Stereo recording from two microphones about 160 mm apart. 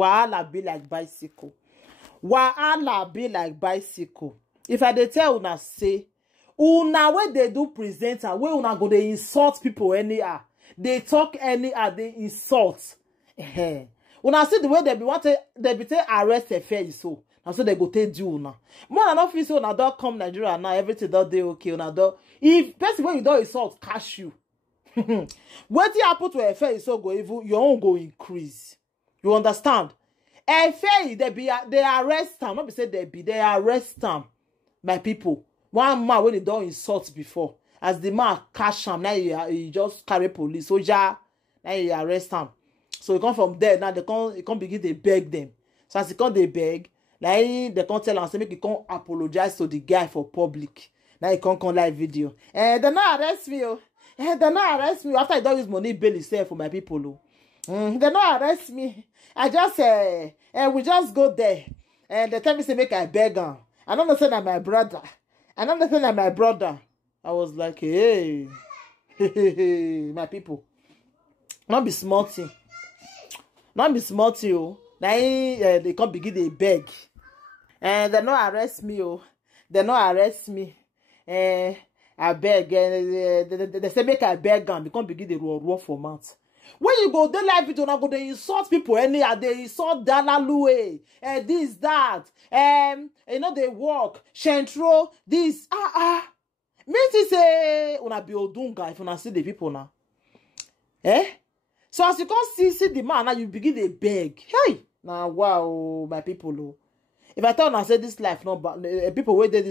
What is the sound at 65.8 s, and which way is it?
Speech, 10° left (ahead or behind).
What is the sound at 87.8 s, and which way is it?
Speech, centre (ahead or behind).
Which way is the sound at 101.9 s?
5° left (ahead or behind).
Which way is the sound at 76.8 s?
20° left (ahead or behind).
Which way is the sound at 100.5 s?
10° left (ahead or behind).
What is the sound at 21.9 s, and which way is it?
Speech, 5° right (ahead or behind).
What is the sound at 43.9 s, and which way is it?
Speech, centre (ahead or behind).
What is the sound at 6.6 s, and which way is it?
A child's voice, 15° right (ahead or behind).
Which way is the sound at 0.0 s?
10° right (ahead or behind).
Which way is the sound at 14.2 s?
Centre (ahead or behind).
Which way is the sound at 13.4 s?
10° left (ahead or behind).